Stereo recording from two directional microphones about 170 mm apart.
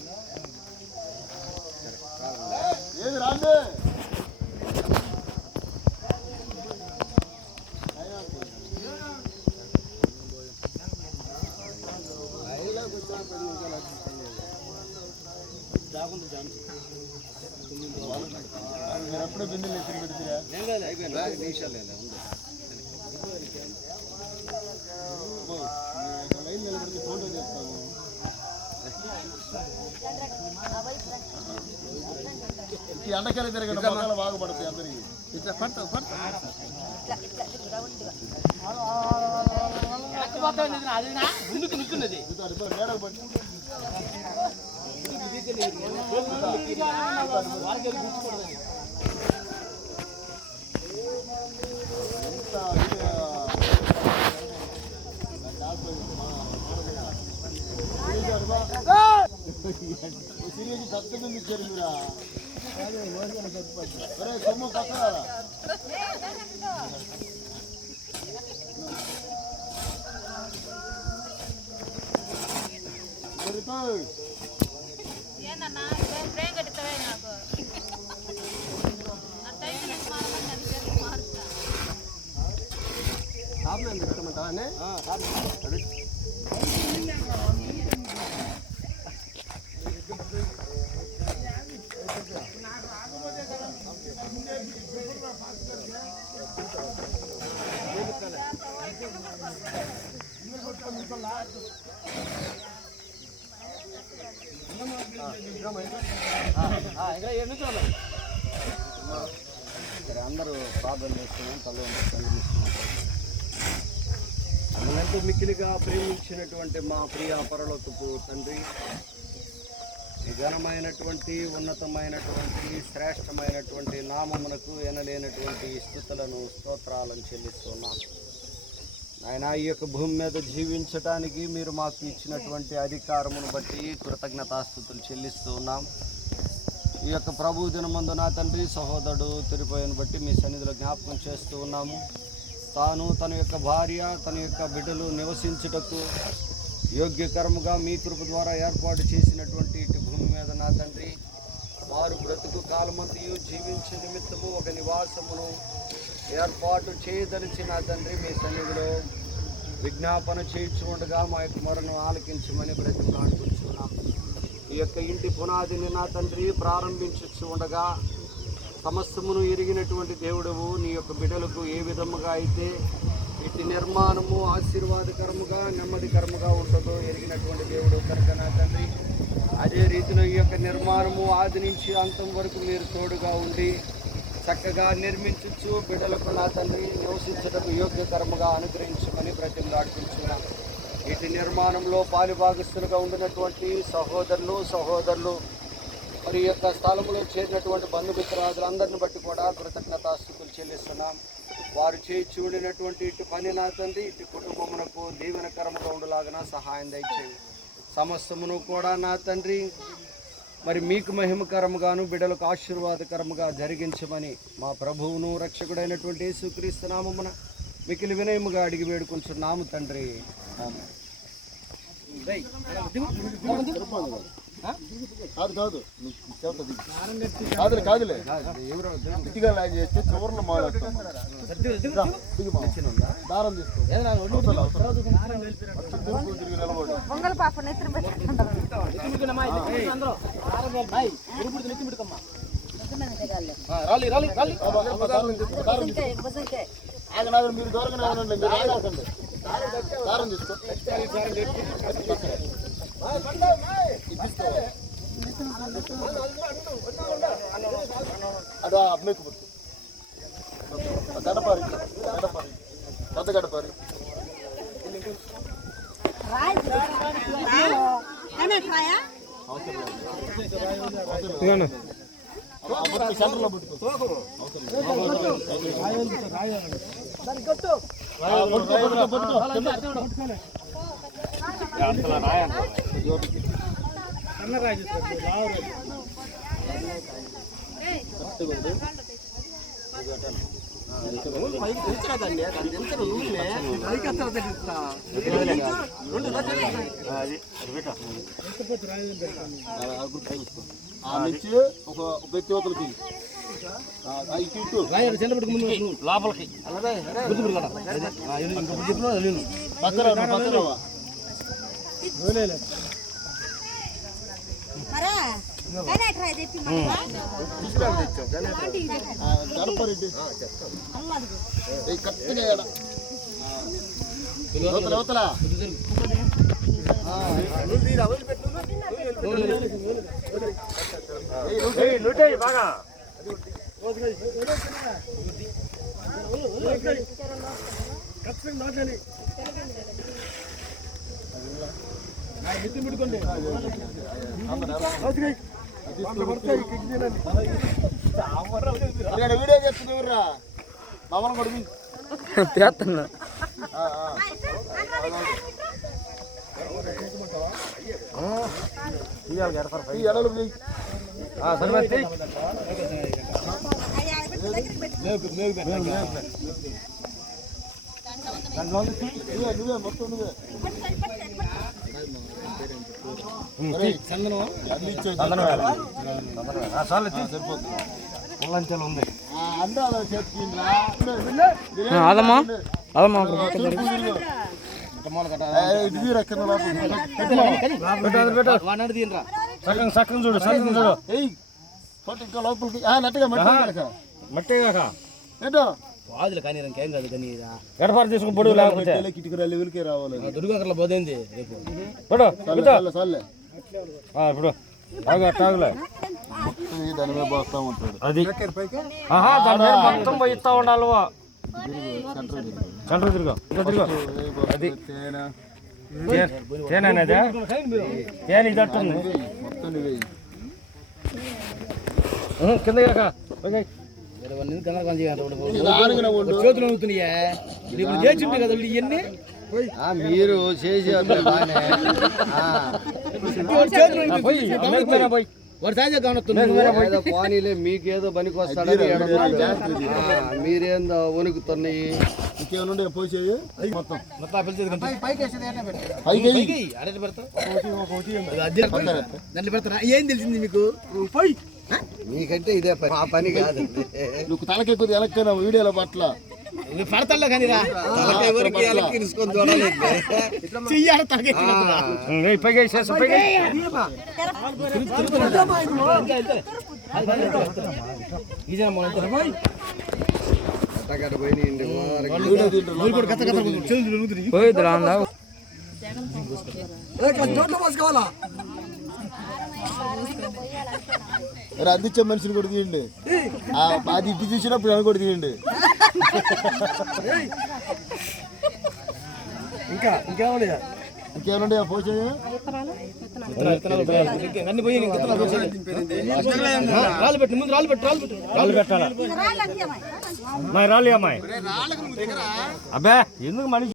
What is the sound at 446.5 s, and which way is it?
Speech, 55° right (ahead or behind).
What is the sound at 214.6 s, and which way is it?
Speech, 45° right (ahead or behind).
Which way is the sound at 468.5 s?
60° right (ahead or behind).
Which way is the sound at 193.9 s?
15° right (ahead or behind).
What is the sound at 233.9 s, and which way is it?
Speech, 35° right (ahead or behind).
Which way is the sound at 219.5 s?
80° right.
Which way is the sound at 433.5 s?
70° right (ahead or behind).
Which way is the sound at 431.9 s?
35° left (ahead or behind).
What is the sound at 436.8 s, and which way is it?
Speech, 90° right.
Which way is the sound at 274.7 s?
30° left (ahead or behind).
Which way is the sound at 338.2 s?
65° right (ahead or behind).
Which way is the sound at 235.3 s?
70° right (ahead or behind).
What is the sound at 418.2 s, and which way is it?
Speech, 45° left (ahead or behind).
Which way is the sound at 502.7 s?
45° left (ahead or behind).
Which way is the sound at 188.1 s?
35° right (ahead or behind).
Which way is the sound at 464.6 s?
65° right (ahead or behind).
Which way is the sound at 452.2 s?
65° right (ahead or behind).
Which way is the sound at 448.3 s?
55° right (ahead or behind).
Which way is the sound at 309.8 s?
35° left (ahead or behind).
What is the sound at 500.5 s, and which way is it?
Speech, 55° left (ahead or behind).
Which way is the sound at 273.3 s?
55° left (ahead or behind).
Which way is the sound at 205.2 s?
60° right (ahead or behind).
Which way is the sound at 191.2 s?
70° right (ahead or behind).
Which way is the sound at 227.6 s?
30° left (ahead or behind).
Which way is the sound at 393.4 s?
45° left (ahead or behind).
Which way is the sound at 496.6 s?
55° right (ahead or behind).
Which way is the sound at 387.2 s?
50° right (ahead or behind).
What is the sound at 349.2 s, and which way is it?
Speech, 50° left (ahead or behind).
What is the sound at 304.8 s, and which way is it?
Speech, 85° right.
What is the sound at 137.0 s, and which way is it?
Speech, 25° right (ahead or behind).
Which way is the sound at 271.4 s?
85° left.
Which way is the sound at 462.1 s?
50° left (ahead or behind).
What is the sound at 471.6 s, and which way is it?
Speech, 55° right (ahead or behind).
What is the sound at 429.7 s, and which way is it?
Speech, 90° right.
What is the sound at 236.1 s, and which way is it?
Speech, 25° right (ahead or behind).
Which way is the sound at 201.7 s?
40° right (ahead or behind).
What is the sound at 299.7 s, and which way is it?
Speech, centre (ahead or behind).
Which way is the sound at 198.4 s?
30° right (ahead or behind).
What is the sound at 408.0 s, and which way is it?
Speech, 35° left (ahead or behind).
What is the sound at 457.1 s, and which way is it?
A man's voice, 45° right (ahead or behind).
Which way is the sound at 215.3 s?
55° right (ahead or behind).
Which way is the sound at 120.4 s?
80° right.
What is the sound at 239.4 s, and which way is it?
Speech, 5° right (ahead or behind).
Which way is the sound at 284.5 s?
90° right.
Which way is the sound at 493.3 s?
50° right (ahead or behind).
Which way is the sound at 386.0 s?
15° left (ahead or behind).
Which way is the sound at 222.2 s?
90° right.